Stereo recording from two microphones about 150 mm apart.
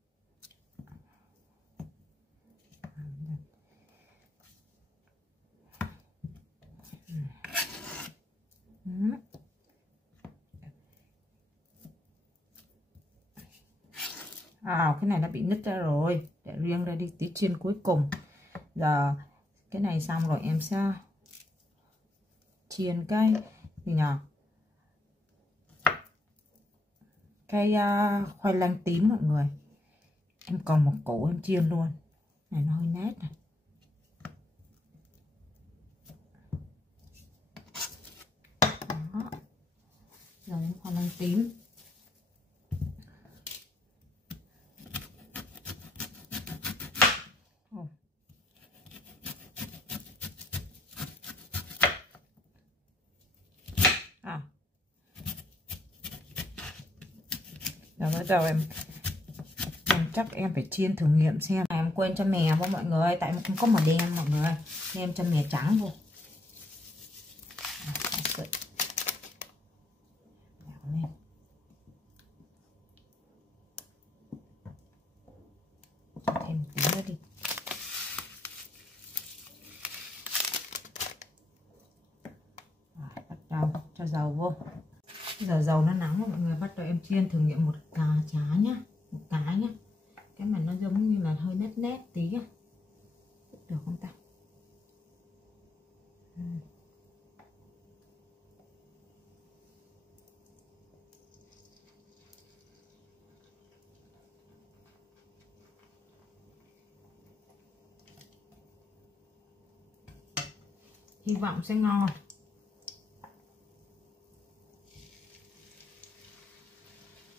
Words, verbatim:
À, cái này đã bị nứt ra rồi, để riêng ra đi tí chiên cuối cùng. Giờ cái này xong rồi em sẽ chiên cái gì nhỉ, cái uh, khoai lang tím mọi người. Em còn một củ em chiên luôn, này nó hơi nát này. Đó. Giờ đến khoai lang tím. Rồi bắt đầu em, em chắc em phải chiên thử nghiệm xem. Em quên cho mè vô mọi người, tại không có màu đen mọi người, nên em cho mè trắng vô. Thêm tí nữa đi. Rồi, bắt đầu cho dầu vô. Giờ dầu nó nóng rồi mọi người, bắt đầu em chiên thử nghiệm một cà trái nhá, một cái nhá. Cái mà nó giống như là hơi nét nét tí á, được không ta? Ừ. Hy vọng sẽ ngon.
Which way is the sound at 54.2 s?
10° right (ahead or behind).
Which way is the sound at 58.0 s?
10° right (ahead or behind).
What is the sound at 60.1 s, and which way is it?
Speech, 10° right (ahead or behind).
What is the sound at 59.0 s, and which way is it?
Chopping, 5° left (ahead or behind).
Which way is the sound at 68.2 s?
50° left (ahead or behind).